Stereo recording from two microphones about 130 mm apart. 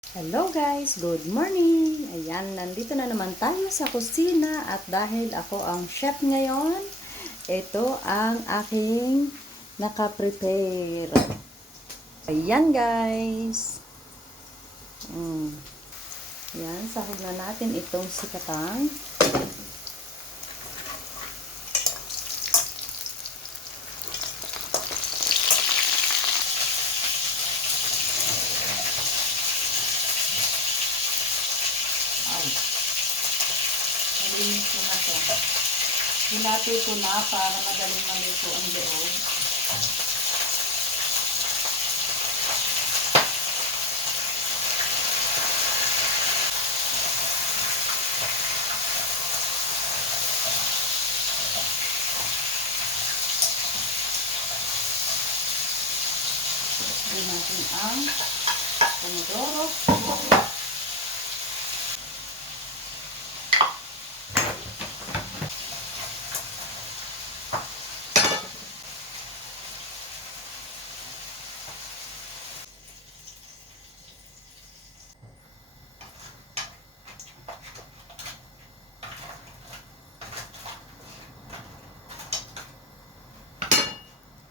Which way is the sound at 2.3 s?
25° left (ahead or behind).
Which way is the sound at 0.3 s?
15° left (ahead or behind).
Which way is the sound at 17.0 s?
15° right (ahead or behind).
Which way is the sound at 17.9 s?
5° left (ahead or behind).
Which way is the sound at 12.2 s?
5° right (ahead or behind).